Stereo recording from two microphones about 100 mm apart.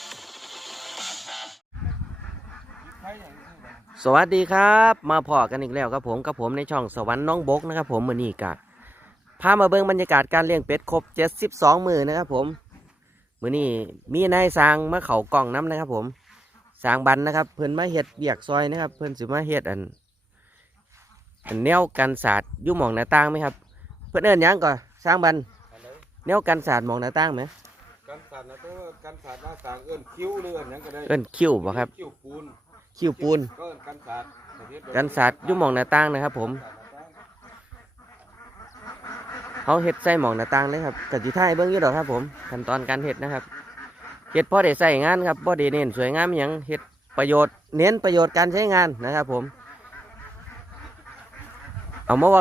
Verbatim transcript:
สวัสดีครับมาพอกันอีกแล้วครับผมกับผมในช่องสวรรค์น้องบกนะครับผมมื้อนี้กะพามาเบิ่งบรรยากาศการเลี้ยงเป็ดครบเจ็ดสิบสองมื้อนะครับผมมื้อนี้มีนายสร้างมาเข้ากล่องน้ำนะครับผมสร้างบันนะครับเพิ่นมาเฮ็ดเบียกซอยนะครับเพิ่นสิมาเฮ็ดอันอันแนวกันศาสตร์อยู่หม่องหน้าต่างไหมครับเพิ่นเอิ้นหยังก่อนสร้างบันแนวกันศาสตร์หม่องหน้าต่างไหมกันศาสตร์นะเด้อกันศาสตร์หน้าต่างเอิ้นคิ้วหรืออันหยังก็ได้เอิ้นคิ้วบ่ครับคิ้วปูนคิ้วปูนกันศาสตร์กันศาสตร์ยุ่หม่องหน้าต่างนะครับผมเขาเห็ดใส่หม่องหน้าต่างเลยครับกติท่ายเบิ้งอยู่ดอกครับผมขั้นตอนการเห็ดนะครับเห็ดพอได้ใส่งานครับพอได้เน้นสวยงามอย่างเห็ดประโยชน์เน้นประโยชน์การใช้งานนะครับผมเอามาว่า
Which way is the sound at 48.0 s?
45° right (ahead or behind).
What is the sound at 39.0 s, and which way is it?
Duck, 30° left (ahead or behind).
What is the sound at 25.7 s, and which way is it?
Speech, 15° right (ahead or behind).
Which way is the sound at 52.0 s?
20° right (ahead or behind).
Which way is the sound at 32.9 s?
40° right (ahead or behind).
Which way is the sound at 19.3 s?
20° right (ahead or behind).